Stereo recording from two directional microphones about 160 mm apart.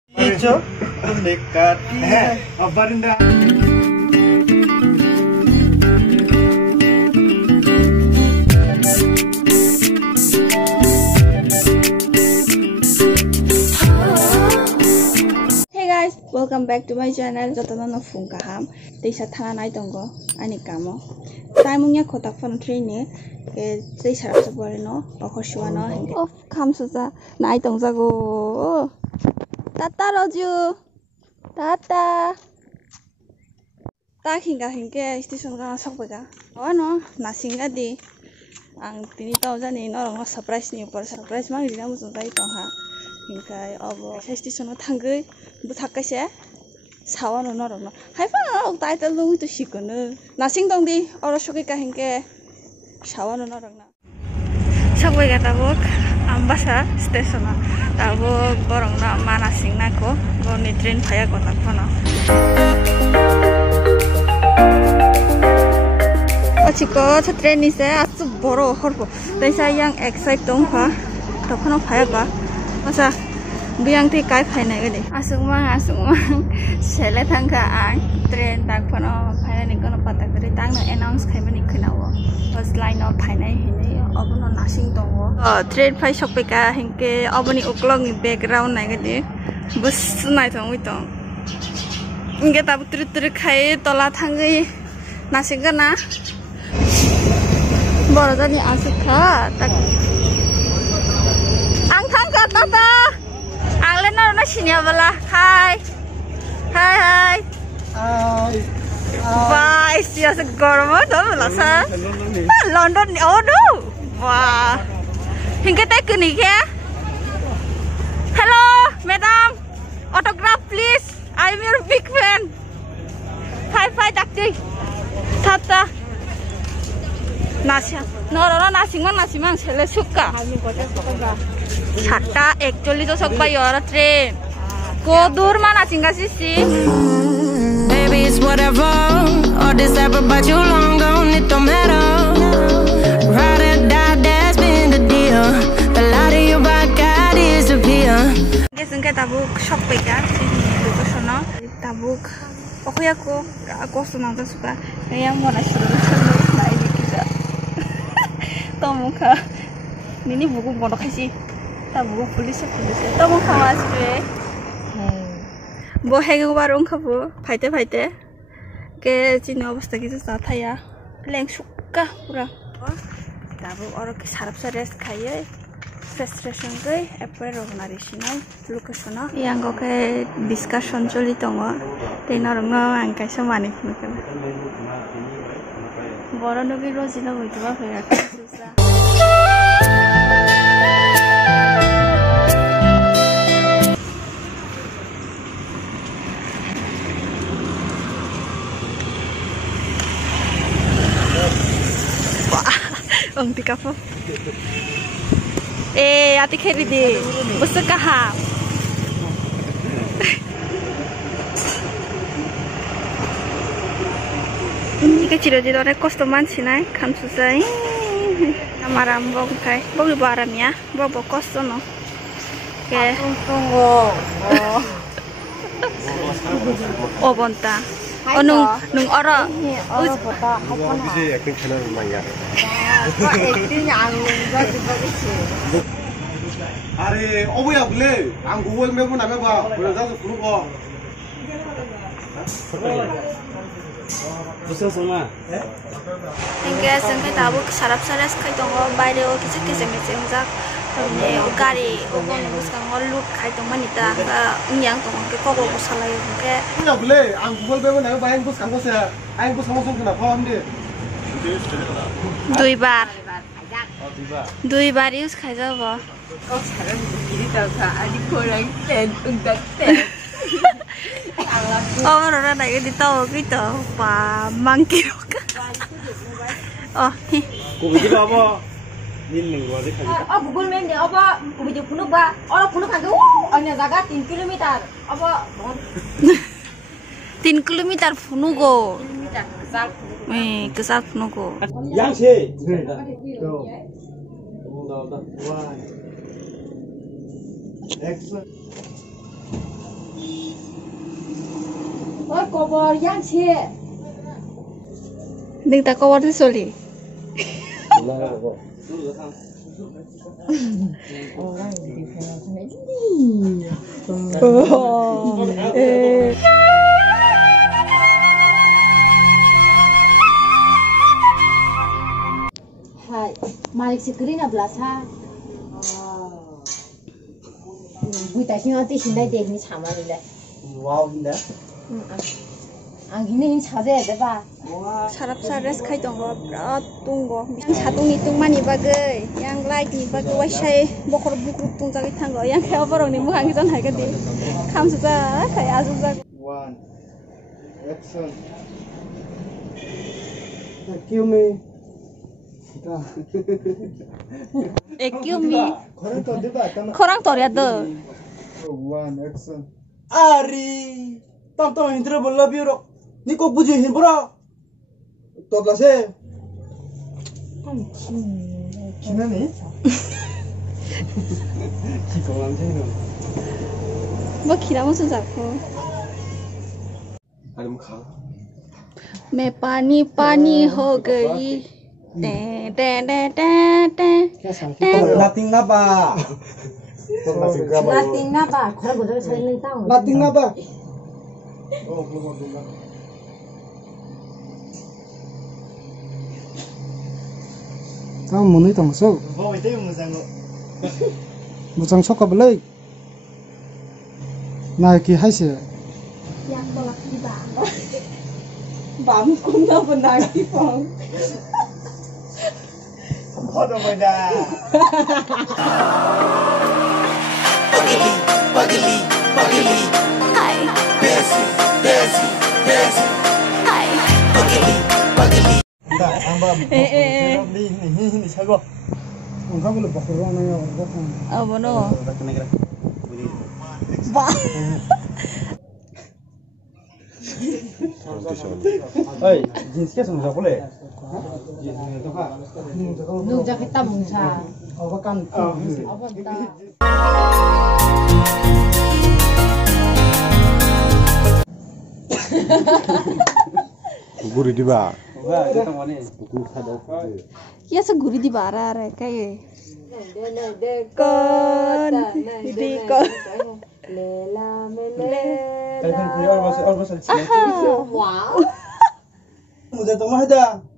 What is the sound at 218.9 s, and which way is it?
Speech, 5° right (ahead or behind).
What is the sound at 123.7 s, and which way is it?
Vehicle, centre (ahead or behind).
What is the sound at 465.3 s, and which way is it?
A man's voice, 40° left (ahead or behind).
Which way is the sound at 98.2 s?
15° left (ahead or behind).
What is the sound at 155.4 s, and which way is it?
Speech, 50° right (ahead or behind).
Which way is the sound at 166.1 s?
Centre (ahead or behind).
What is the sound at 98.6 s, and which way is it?
A woman's voice, 35° left (ahead or behind).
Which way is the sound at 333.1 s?
5° right (ahead or behind).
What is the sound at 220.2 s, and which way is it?
Speech, centre (ahead or behind).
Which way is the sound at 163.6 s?
5° right (ahead or behind).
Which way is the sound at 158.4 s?
Centre (ahead or behind).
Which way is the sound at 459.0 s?
15° left (ahead or behind).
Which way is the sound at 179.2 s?
5° left (ahead or behind).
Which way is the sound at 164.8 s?
50° left (ahead or behind).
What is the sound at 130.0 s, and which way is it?
Speech, 5° right (ahead or behind).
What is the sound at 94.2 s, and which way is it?
Speech, 15° left (ahead or behind).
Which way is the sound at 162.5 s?
50° right (ahead or behind).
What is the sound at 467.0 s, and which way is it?
Female singing, 5° left (ahead or behind).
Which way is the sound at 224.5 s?
Centre (ahead or behind).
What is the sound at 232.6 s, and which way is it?
Speech, centre (ahead or behind).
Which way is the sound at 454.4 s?
5° right (ahead or behind).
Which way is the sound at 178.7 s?
15° left (ahead or behind).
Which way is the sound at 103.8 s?
5° left (ahead or behind).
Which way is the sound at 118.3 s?
5° left (ahead or behind).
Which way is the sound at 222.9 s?
Centre (ahead or behind).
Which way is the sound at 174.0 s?
10° left (ahead or behind).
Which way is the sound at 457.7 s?
25° left (ahead or behind).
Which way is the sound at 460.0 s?
70° left (ahead or behind).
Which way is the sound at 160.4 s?
5° right (ahead or behind).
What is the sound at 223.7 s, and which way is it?
Speech, 15° left (ahead or behind).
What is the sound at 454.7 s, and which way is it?
Speech, 25° right (ahead or behind).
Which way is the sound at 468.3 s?
10° left (ahead or behind).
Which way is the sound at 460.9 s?
10° left (ahead or behind).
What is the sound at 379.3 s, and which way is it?
Female singing, 5° right (ahead or behind).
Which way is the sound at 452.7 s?
35° left (ahead or behind).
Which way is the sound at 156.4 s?
15° left (ahead or behind).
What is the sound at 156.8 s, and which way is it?
Vehicle, 50° left (ahead or behind).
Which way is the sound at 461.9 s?
45° left (ahead or behind).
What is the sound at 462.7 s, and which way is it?
Female singing, 10° left (ahead or behind).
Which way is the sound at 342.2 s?
5° right (ahead or behind).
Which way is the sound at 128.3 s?
15° right (ahead or behind).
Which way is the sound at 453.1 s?
50° left (ahead or behind).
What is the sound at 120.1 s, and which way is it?
Vehicle, 10° left (ahead or behind).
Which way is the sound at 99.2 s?
15° left (ahead or behind).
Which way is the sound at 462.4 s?
60° left (ahead or behind).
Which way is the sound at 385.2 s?
60° right (ahead or behind).